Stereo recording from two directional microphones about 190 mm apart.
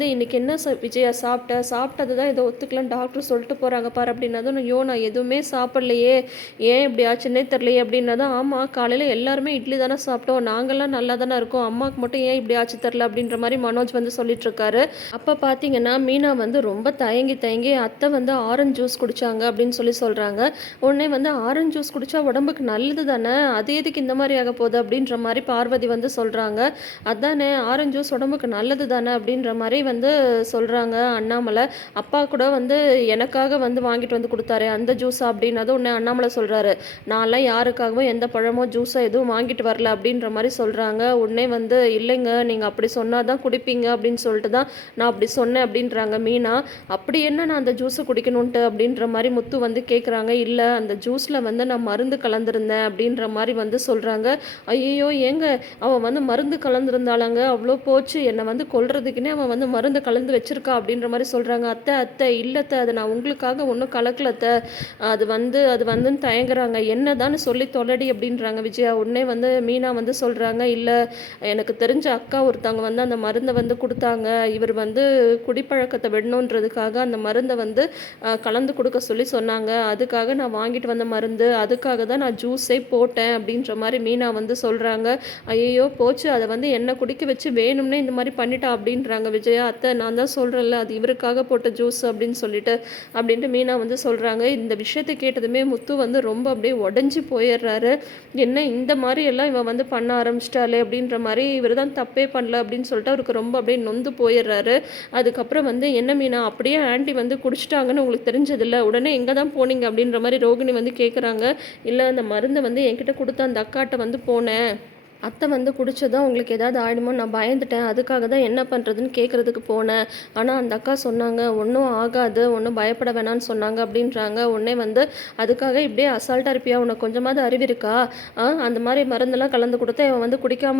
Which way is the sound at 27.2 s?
15° left (ahead or behind).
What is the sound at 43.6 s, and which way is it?
A woman's voice, 15° left (ahead or behind).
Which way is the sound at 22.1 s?
20° left (ahead or behind).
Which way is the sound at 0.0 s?
20° left (ahead or behind).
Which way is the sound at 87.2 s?
15° left (ahead or behind).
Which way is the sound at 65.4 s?
15° left (ahead or behind).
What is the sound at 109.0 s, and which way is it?
A woman's voice, 20° left (ahead or behind).